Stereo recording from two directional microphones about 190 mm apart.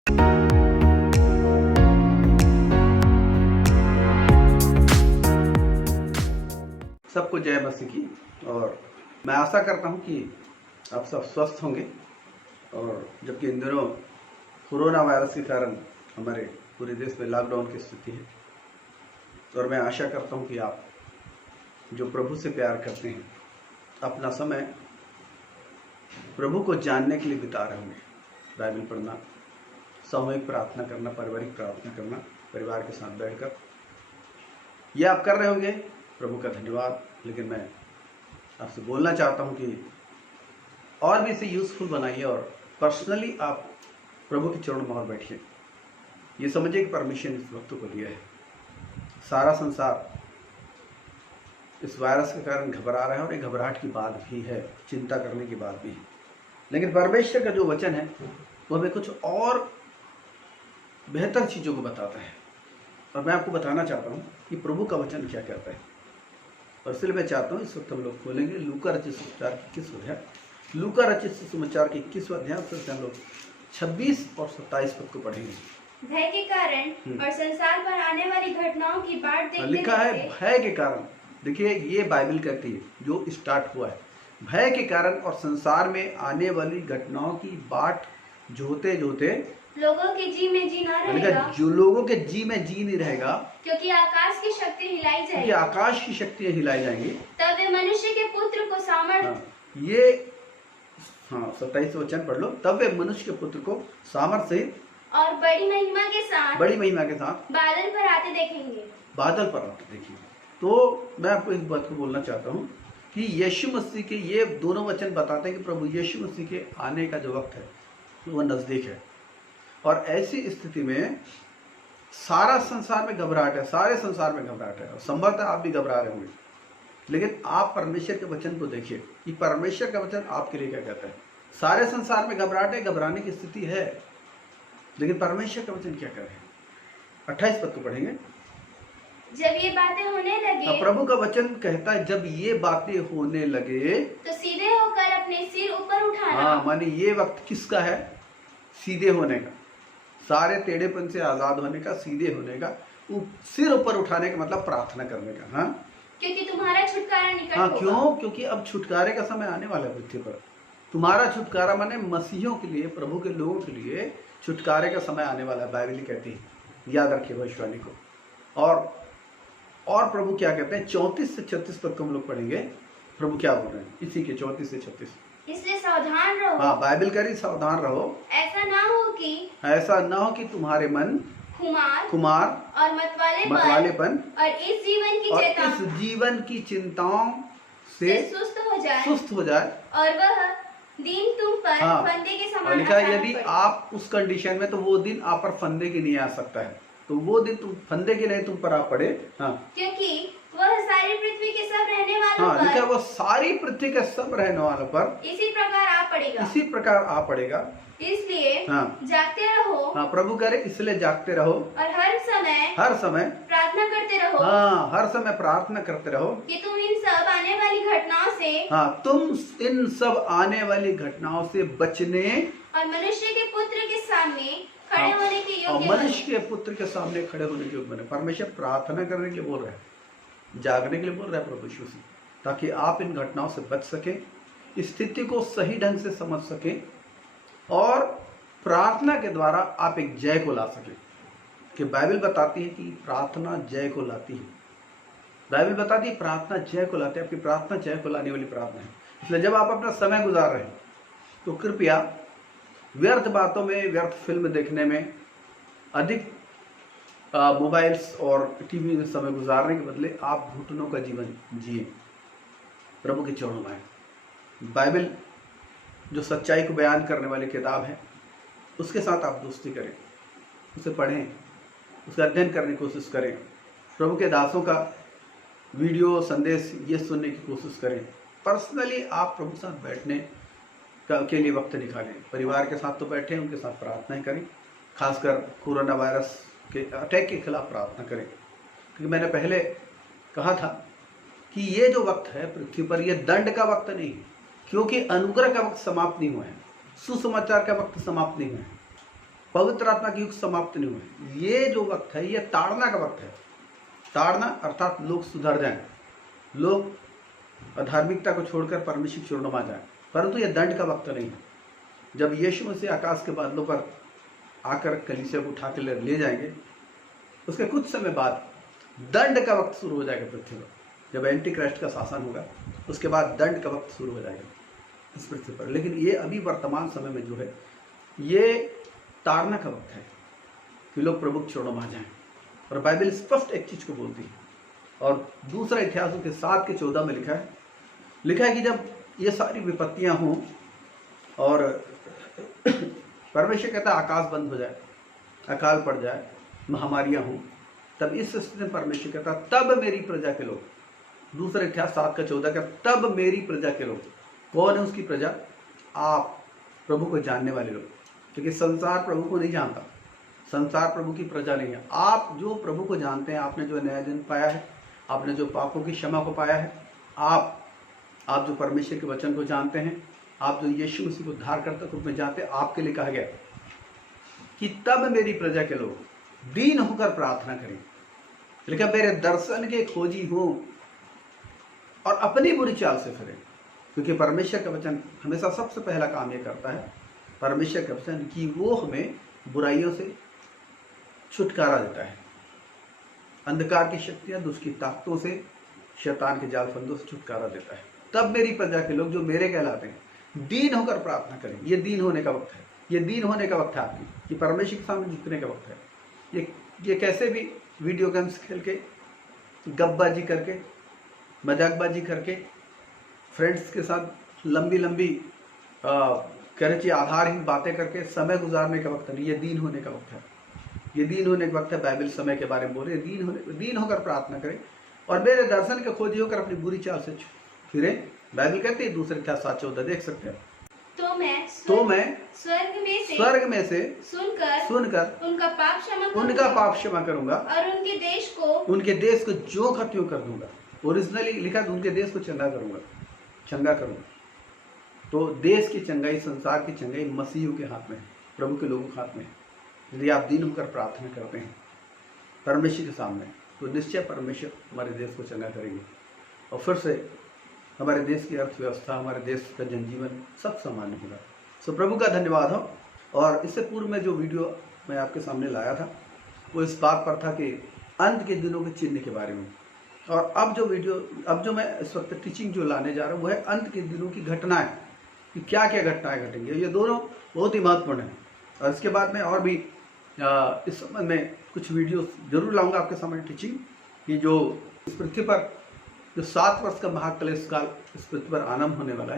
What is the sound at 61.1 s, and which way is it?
A man's voice, centre (ahead or behind).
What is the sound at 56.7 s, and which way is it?
A man's voice, 5° left (ahead or behind).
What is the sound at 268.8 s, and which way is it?
Speech, centre (ahead or behind).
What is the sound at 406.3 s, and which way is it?
Speech, 5° left (ahead or behind).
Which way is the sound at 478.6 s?
10° left (ahead or behind).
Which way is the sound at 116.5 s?
5° left (ahead or behind).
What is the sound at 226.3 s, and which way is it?
Speech, 5° left (ahead or behind).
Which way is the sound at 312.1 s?
5° left (ahead or behind).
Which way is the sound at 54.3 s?
5° left (ahead or behind).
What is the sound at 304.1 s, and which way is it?
A man's voice, 5° left (ahead or behind).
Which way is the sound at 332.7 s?
10° left (ahead or behind).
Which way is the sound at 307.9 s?
5° left (ahead or behind).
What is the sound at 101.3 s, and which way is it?
A man's voice, 10° left (ahead or behind).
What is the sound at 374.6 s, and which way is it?
Speech, 5° left (ahead or behind).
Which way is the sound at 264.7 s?
5° left (ahead or behind).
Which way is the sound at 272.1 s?
5° left (ahead or behind).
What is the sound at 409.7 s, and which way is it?
Speech, 5° left (ahead or behind).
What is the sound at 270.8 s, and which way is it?
A man's voice, 10° left (ahead or behind).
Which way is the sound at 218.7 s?
Centre (ahead or behind).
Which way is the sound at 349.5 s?
5° left (ahead or behind).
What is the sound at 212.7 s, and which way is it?
Speech, centre (ahead or behind).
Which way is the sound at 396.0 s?
10° left (ahead or behind).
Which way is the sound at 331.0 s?
5° left (ahead or behind).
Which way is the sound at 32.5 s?
5° left (ahead or behind).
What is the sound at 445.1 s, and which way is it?
Speech, 10° left (ahead or behind).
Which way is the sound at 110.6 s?
5° left (ahead or behind).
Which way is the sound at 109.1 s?
5° left (ahead or behind).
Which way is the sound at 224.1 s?
60° left (ahead or behind).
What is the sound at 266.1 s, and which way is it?
Speech, centre (ahead or behind).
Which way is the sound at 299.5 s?
5° left (ahead or behind).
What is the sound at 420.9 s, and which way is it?
A man's voice, 10° left (ahead or behind).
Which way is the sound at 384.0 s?
10° left (ahead or behind).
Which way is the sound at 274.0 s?
5° left (ahead or behind).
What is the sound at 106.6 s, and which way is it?
A man's voice, 5° left (ahead or behind).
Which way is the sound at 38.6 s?
5° left (ahead or behind).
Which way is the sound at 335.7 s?
5° left (ahead or behind).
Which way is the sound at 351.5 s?
10° left (ahead or behind).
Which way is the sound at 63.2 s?
5° left (ahead or behind).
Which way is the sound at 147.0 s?
5° left (ahead or behind).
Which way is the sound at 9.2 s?
5° left (ahead or behind).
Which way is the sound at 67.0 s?
Centre (ahead or behind).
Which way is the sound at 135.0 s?
5° left (ahead or behind).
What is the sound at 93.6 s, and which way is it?
A woman's voice, 60° left (ahead or behind).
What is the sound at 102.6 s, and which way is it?
A man's voice, 5° left (ahead or behind).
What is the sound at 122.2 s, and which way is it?
A man's voice, centre (ahead or behind).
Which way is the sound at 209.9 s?
10° left (ahead or behind).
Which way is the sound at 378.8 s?
5° left (ahead or behind).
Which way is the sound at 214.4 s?
5° left (ahead or behind).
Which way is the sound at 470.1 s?
5° left (ahead or behind).